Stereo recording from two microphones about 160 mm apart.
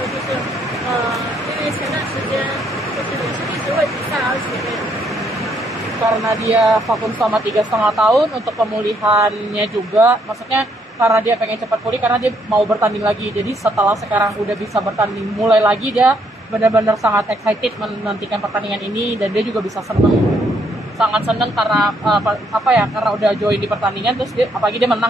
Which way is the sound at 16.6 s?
20° right (ahead or behind).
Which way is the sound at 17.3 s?
Centre (ahead or behind).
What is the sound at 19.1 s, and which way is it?
Speech, centre (ahead or behind).